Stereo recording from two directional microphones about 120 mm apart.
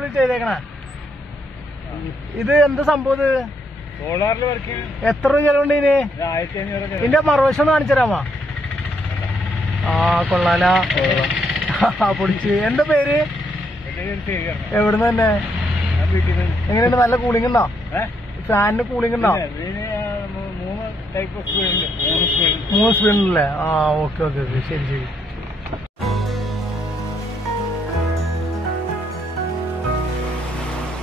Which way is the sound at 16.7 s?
25° left (ahead or behind).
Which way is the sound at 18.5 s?
15° left (ahead or behind).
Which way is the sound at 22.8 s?
15° left (ahead or behind).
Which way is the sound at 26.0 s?
Centre (ahead or behind).